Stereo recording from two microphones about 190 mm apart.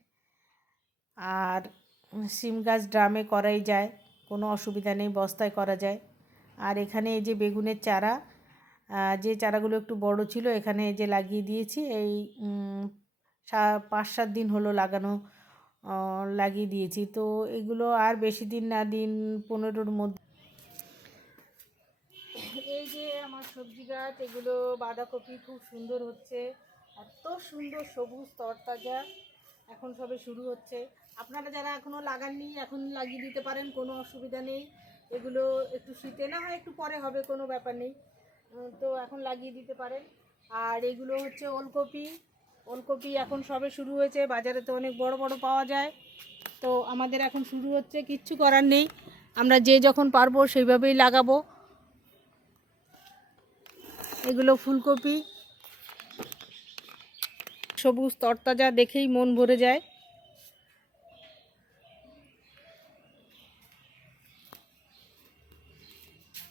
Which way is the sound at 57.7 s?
5° left (ahead or behind).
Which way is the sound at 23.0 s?
15° right (ahead or behind).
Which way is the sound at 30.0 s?
10° right (ahead or behind).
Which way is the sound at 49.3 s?
40° right (ahead or behind).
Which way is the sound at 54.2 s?
15° right (ahead or behind).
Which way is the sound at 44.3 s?
10° right (ahead or behind).